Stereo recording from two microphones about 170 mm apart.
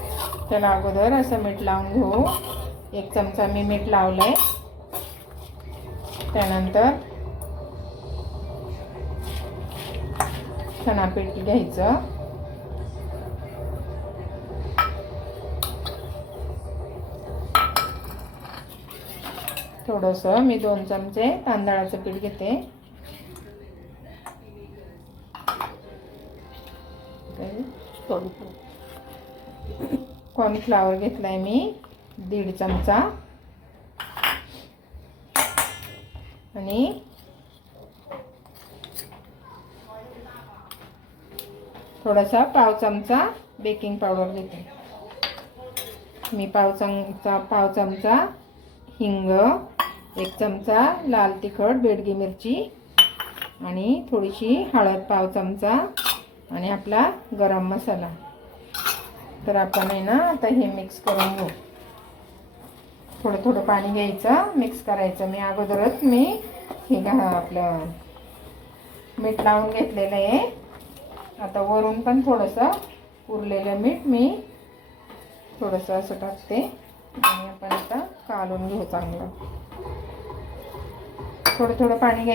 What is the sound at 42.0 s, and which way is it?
Speech, 35° left (ahead or behind).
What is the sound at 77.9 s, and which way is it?
Speech, 15° left (ahead or behind).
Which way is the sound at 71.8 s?
25° left (ahead or behind).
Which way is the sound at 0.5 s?
30° left (ahead or behind).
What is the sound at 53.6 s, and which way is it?
Speech, 40° left (ahead or behind).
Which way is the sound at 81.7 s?
15° left (ahead or behind).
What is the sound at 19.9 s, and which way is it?
Speech, 30° left (ahead or behind).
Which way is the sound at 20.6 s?
35° left (ahead or behind).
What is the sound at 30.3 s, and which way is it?
A woman's voice, 40° left (ahead or behind).